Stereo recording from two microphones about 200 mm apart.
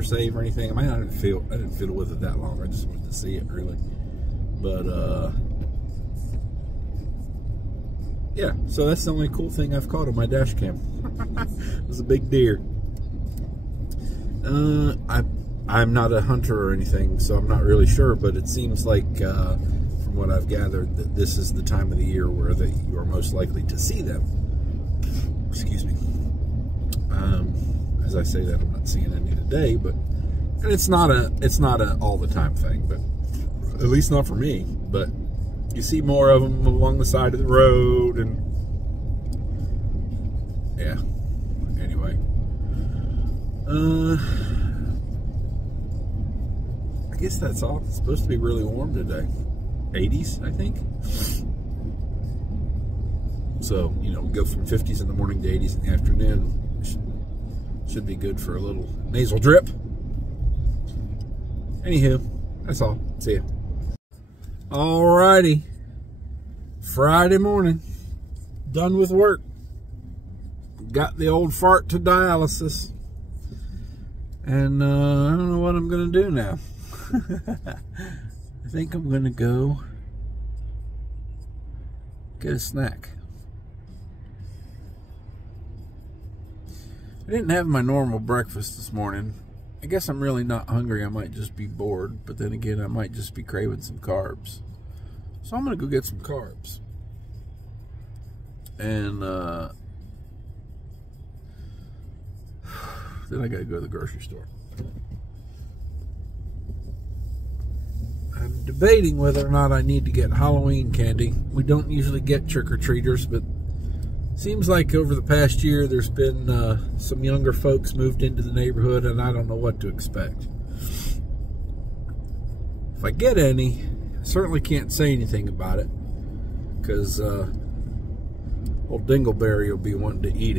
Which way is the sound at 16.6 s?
5° right (ahead or behind).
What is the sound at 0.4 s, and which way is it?
Speech, 10° right (ahead or behind).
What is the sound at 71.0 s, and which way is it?
Speech, 15° right (ahead or behind).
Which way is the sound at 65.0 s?
15° right (ahead or behind).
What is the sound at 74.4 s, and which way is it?
Mantra, 5° right (ahead or behind).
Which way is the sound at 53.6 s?
15° right (ahead or behind).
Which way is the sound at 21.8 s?
10° right (ahead or behind).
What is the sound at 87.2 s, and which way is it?
Speech, 5° left (ahead or behind).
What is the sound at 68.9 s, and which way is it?
Speech, 25° right (ahead or behind).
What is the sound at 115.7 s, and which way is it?
Speech, 15° right (ahead or behind).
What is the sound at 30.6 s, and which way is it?
Speech, 5° right (ahead or behind).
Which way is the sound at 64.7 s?
5° right (ahead or behind).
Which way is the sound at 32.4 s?
10° right (ahead or behind).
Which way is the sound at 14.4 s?
10° right (ahead or behind).